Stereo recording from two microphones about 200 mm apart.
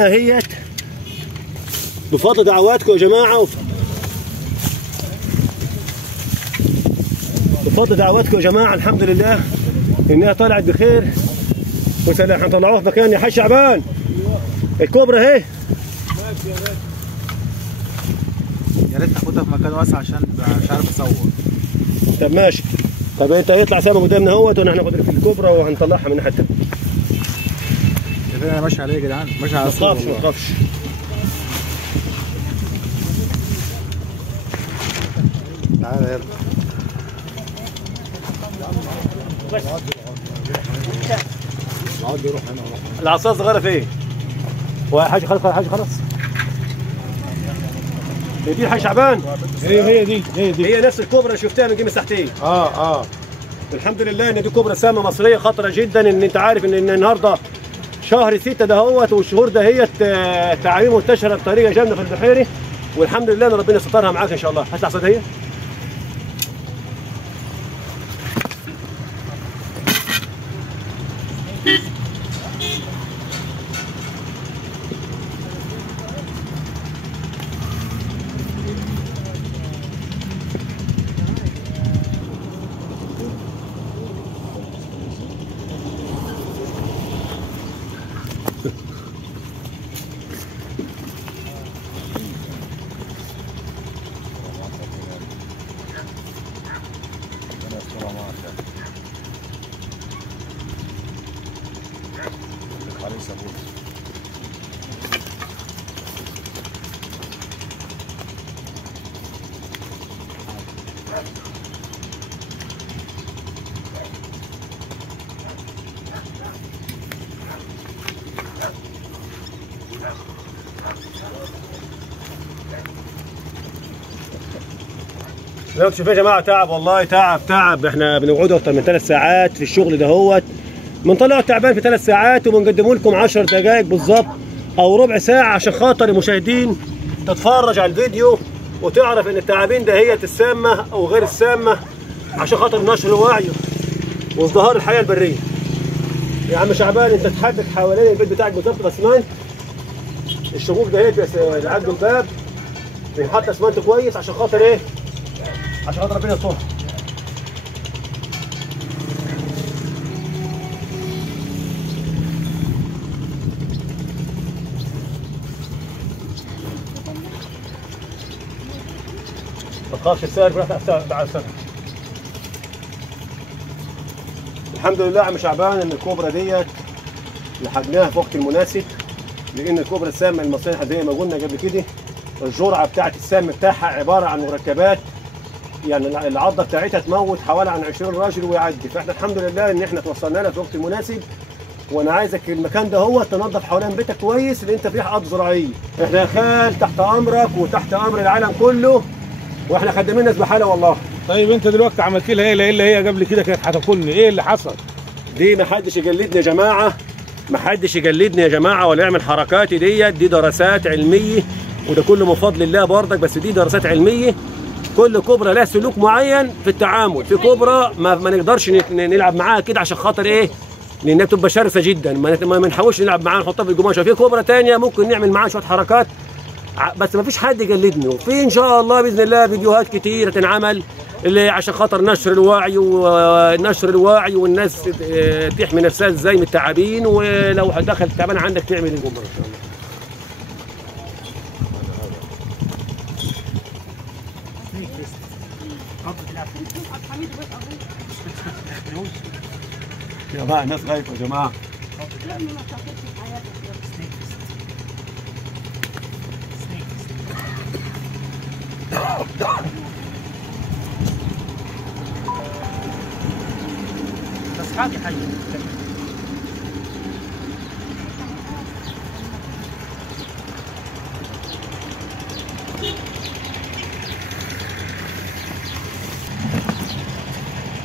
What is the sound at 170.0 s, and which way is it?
Speech, centre (ahead or behind).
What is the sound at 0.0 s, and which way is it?
Speech, 45° right (ahead or behind).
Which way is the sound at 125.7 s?
10° left (ahead or behind).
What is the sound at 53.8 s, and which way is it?
Speech, 45° left (ahead or behind).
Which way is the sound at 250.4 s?
15° right (ahead or behind).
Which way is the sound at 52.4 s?
5° right (ahead or behind).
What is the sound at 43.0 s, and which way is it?
Speech, centre (ahead or behind).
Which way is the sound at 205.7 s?
25° right (ahead or behind).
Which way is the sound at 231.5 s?
10° right (ahead or behind).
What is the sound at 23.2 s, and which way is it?
Speech, 25° right (ahead or behind).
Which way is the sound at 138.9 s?
5° right (ahead or behind).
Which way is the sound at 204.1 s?
10° right (ahead or behind).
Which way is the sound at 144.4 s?
10° right (ahead or behind).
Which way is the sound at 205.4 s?
50° right (ahead or behind).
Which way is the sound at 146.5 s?
25° right (ahead or behind).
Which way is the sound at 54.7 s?
20° left (ahead or behind).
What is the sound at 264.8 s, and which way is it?
Speech, 5° left (ahead or behind).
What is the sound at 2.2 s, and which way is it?
Speech, 35° right (ahead or behind).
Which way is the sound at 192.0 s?
15° right (ahead or behind).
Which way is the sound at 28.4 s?
10° right (ahead or behind).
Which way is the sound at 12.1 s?
55° right (ahead or behind).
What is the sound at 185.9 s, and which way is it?
Speech, 15° right (ahead or behind).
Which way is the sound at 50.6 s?
55° left (ahead or behind).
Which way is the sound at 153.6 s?
15° right (ahead or behind).